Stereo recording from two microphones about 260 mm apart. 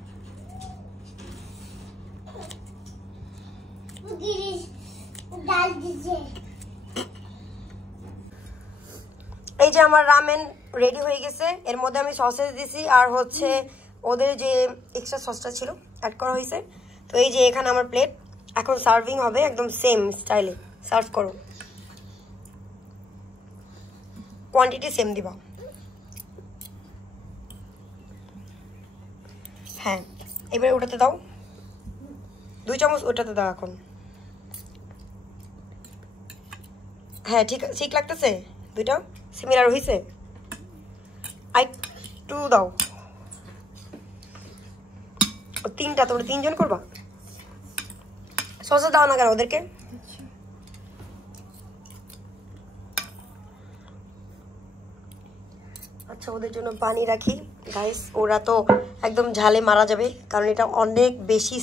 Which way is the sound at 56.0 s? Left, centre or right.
Centre.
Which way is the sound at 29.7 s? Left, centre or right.
Centre.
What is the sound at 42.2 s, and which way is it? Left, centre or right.
Speech, centre.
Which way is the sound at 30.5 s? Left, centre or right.
Centre.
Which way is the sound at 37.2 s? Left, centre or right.
Centre.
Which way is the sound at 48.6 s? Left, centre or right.
Centre.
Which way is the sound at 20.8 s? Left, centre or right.
Centre.